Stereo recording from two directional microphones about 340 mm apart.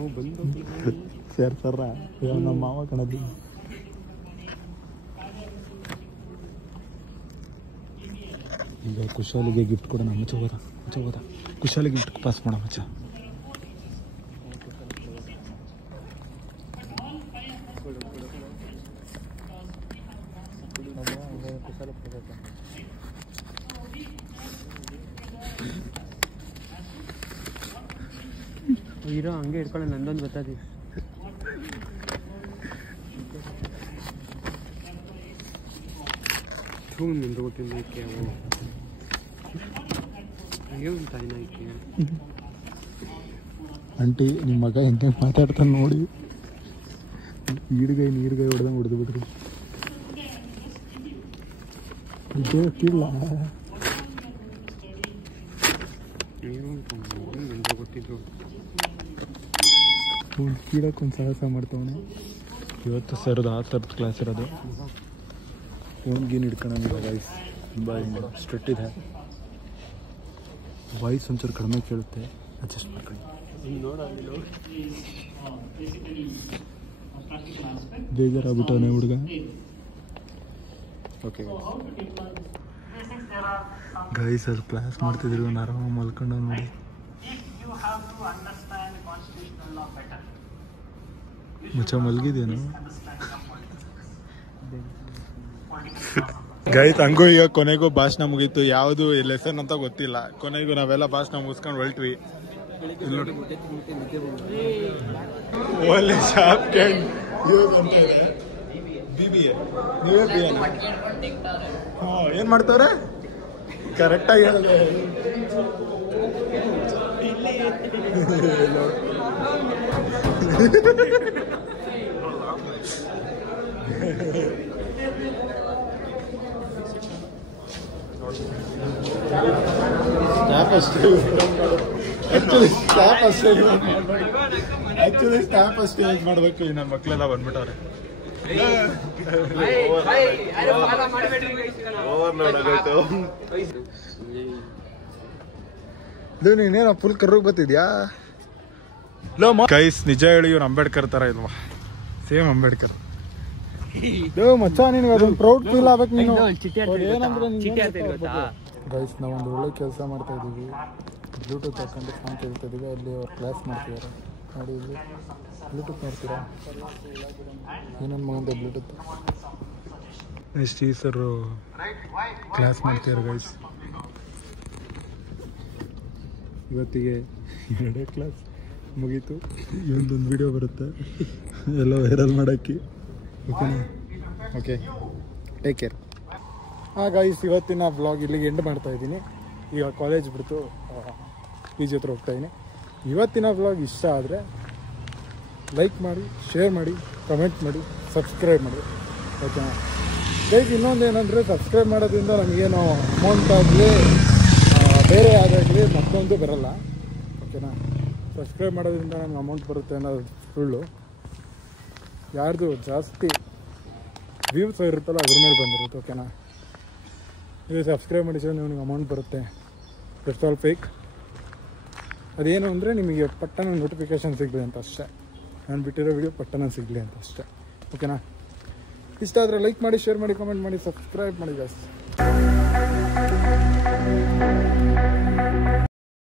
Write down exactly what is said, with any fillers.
ಸೇರ್ತಾರ ನಮ್ಮ ಮಾವ ಕಣದಿ ಈಗ ಕುಶಾಲಿಗೆ ಗಿಫ್ಟ್ ಕೊಡೋಣ ಮಚ್ಚ ಹೋದ ಮಚ್ಚ ಹೋದ ಕುಶಾಲಿ ಗಿಫ್ಟ್ ಪಾಸ್ ಮಾಡ ಮಚ್ಚ ಹೀರೋ ಹಂಗೆ ಇಟ್ಕೊಳ್ಳೋ ನಂದೊಂದು ಗೊತ್ತಾದಿ ನಿಂದು ಕೊಟ್ಟಿಲ್ಲ ಐಕೆ ಅವು ಏನು ತಾಯಿನ ಐಕೆ ಆಂಟಿ ನಿಮ್ಮ ಮಗ ಹೆಂಗೆ ಮಾತಾಡ್ತಾನೆ ನೋಡಿ ಈಡ್ಗೈ ನೀರ್ಗೈ ಹೊಡೆದಂಗೆ ಹೊಡೆದು ಬಿಡ್ರಿ ಇಲ್ಲ ಏನು ನಿಂದು ಕೊಟ್ಟಿದ್ದು ಕೀಳಕ್ಕೆ ಒಂದು ಸಾಹಸ ಮಾಡ್ತಾವನೆ ಇವತ್ತು ಸರ್ದು ಆ ಥರದ್ದು ಕ್ಲಾಸ್ ಇರೋದು ಫೋನ್ ಗೀನ್ ಹಿಡ್ಕೊಳ್ಳೋಂಗಿಲ್ಲ ವಾಯ್ಸ್ ತುಂಬ ಸ್ಟ್ರಿಕ್ಟ್ ಇದೆ ವಾಯ್ಸ್ ಒಂಚೂರು ಕಡಿಮೆ ಕೇಳುತ್ತೆ ಅಡ್ಜಸ್ಟ್ ಮಾಡ್ಕೊಳ್ಳಿ ಬೇಜಾರಾಗ್ಬಿಟ್ಟವನೇ ಹುಡುಗ ಓಕೆ ಗೈಸ್ ಅಲ್ಲಿ ಕ್ಲಾಸ್ ಮಾಡ್ತಿದ್ರು ಒಂದು ಆರಾಮ ಮಲ್ಕೊಂಡು ನೋಡಿ ಮುಚ್ಚ ಮಲಗಿದೇನು ಗೈಸ್ ಹಂಗೂ ಈಗ ಕೊನೆಗೂ ಭಾಷಣ ಮುಗೀತು ಯಾವುದು ಲೆಸನ್ ಅಂತ ಗೊತ್ತಿಲ್ಲ ಕೊನೆಗೂ ನಾವೆಲ್ಲ ಭಾಷಣ ಮುಗಿಸ್ಕೊಂಡು ಹೊರಟ್ವಿ ಒಳ್ಳೆ ಶಾಪ್ ಏನ್ ಮಾಡ್ತವ್ರೆ ಕರೆಕ್ಟಾಗಿ ಹೇಳಿದೆ ಆಕ್ಚುಲಿ ಸ್ಟಾಪ್ ಅಷ್ಟೇ ಯೂಸ್ ಮಾಡ್ಬೇಕು ನನ್ನ ಮಕ್ಕಳೆಲ್ಲ ಬಂದ್ಬಿಟ್ಟವ್ರೆ ನೀನೇನ ಫುಲ್ ಕರ್ರೋಗ್ ಬರ್ತಿದ್ಯಾ ಗೈಸ್ ನಿಜ ಹೇಳಿ ಇವ್ನು ಅಂಬೇಡ್ಕರ್ ತರ ಇಲ್ವಾ ಸೇಮ್ ಅಂಬೇಡ್ಕರ್ ಮಚ್ಚ ನಿನ್ಗೆ ಅದೊಂದು ಪ್ರೌಡ್ ಫೀಲ್ ಆಗ್ಬೇಕು ನೀನು ಗೈಸ್ ನಾವೊಂದು ಒಳ್ಳೆ ಕೆಲಸ ಮಾಡ್ತಾ ಇದ್ದೀವಿ ಬ್ಲೂಟೂತ್ ಹಾಕೊಂಡು ಸಾಂಗ್ ಕೇಳ್ತಾ ಇದ್ದೀವಿ ಅಲ್ಲಿ ಅವ್ರು ಕ್ಲಾಸ್ ಮಾಡ್ತಿದ್ದಾರೆ ನೋಡಿ ಇಲ್ಲಿ ಬ್ಲೂಟೂತ್ ನೋಡ್ತೀರಾ ಏನೊಂದು ಮಗಂತ ಬ್ಲೂಟೂತ್ ನೆಕ್ಸ್ಟ್ ಈ ಸರ್ ಕ್ಲಾಸ್ ಮಾಡ್ತಿದ್ದಾರೆ ಗೈಸ್ ಇವತ್ತಿಗೆ ಎರಡೇ ಕ್ಲಾಸ್ ಮುಗೀತು ಇವೊಂದೊಂದು ವಿಡಿಯೋ ಬರುತ್ತೆ ಎಲ್ಲ ವೈರಲ್ ಮಾಡೋಕ್ಕೆ ಓಕೆನಾ ಓಕೆ ಟೇಕ್ ಕೇರ್ ಹಾಂ ಗೈಸ್ ಇವತ್ತಿನ ವ್ಲಾಗ್ ಇಲ್ಲಿಗೆ ಎಂಡ್ ಮಾಡ್ತಾ ಇದ್ದೀನಿ ಈಗ ಕಾಲೇಜ್ ಬಿಡ್ತು ಪಿ ಜಿ ಹತ್ರ ಹೋಗ್ತಾಯಿದ್ದೀನಿ ಇವತ್ತಿನ ವ್ಲಾಗ್ ಇಷ್ಟ ಆದರೆ ಲೈಕ್ ಮಾಡಿ ಶೇರ್ ಮಾಡಿ ಕಮೆಂಟ್ ಮಾಡಿ ಸಬ್ಸ್ಕ್ರೈಬ್ ಮಾಡಿ ಓಕೆನಾ ಲೈಕ್ ಇನ್ನೊಂದು ಏನಂದರೆ ಸಬ್ಸ್ಕ್ರೈಬ್ ಮಾಡೋದ್ರಿಂದ ನಮಗೇನು ಅಮೌಂಟ್ ಆಗಲಿ ಬೇರೆ ಯಾವುದಾಗಲಿ ಮತ್ತೊಂದು ಬರೋಲ್ಲ ಓಕೆನಾ ಸಬ್ಸ್ಕ್ರೈಬ್ ಮಾಡೋದ್ರಿಂದ ನಮ್ಗೆ ಅಮೌಂಟ್ ಬರುತ್ತೆ ಅನ್ನೋದು ಸುಳ್ಳು ಯಾರ್ದು ಜಾಸ್ತಿ ವ್ಯೂಸ್ ಇರುತ್ತಲ್ಲ ಅದ್ರ ಮೇಲೆ ಬಂದಿರುತ್ತೆ ಓಕೆನಾ ನೀವು ಸಬ್ಸ್ಕ್ರೈಬ್ ಮಾಡಿಸಿದ್ರೆ ನಿಮಗೆ ಅಮೌಂಟ್ ಬರುತ್ತೆ ದಟ್ಸ್ ಆಲ್ ಫೇಕ್ ಅದೇನು ಅಂದರೆ ನಿಮಗೆ ಪಟ್ಟಣ ನೋಟಿಫಿಕೇಷನ್ ಸಿಗಲಿ ಅಂತ ಅಷ್ಟೇ ನಾನು ಬಿಟ್ಟಿರೋ ವಿಡಿಯೋ ಪಟ್ಟಣ ಸಿಗಲಿ ಅಂತ ಅಷ್ಟೇ ಓಕೆನಾ ಇಷ್ಟ ಆದರೆ ಲೈಕ್ ಮಾಡಿ ಶೇರ್ ಮಾಡಿ ಕಮೆಂಟ್ ಮಾಡಿ ಸಬ್ಸ್ಕ್ರೈಬ್ ಮಾಡಿ ಜಾಸ್ತಿ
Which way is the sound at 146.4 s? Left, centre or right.
Centre.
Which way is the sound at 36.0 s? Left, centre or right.
Centre.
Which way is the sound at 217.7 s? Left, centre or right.
Centre.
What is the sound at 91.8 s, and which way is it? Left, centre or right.
Speech, centre.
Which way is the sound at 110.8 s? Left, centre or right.
Centre.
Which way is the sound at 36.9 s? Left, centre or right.
Centre.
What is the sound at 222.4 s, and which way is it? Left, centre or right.
Speech, centre.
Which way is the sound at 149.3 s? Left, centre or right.
Centre.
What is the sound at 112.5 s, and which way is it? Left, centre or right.
A man's voice, centre.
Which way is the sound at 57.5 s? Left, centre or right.
Centre.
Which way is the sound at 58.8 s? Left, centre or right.
Centre.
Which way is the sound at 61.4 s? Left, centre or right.
Left.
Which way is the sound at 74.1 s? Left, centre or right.
Centre.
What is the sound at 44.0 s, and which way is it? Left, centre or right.
Speech, centre.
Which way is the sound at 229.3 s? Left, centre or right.
Centre.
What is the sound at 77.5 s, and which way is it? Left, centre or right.
Speech, centre.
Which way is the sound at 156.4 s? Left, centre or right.
Centre.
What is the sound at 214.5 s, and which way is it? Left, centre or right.
Speech, centre.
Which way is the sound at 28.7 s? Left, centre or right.
Centre.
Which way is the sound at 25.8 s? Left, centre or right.
Centre.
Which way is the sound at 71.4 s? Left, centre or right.
Centre.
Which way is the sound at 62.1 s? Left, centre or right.
Centre.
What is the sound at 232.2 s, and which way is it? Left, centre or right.
Music, centre.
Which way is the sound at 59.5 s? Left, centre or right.
Centre.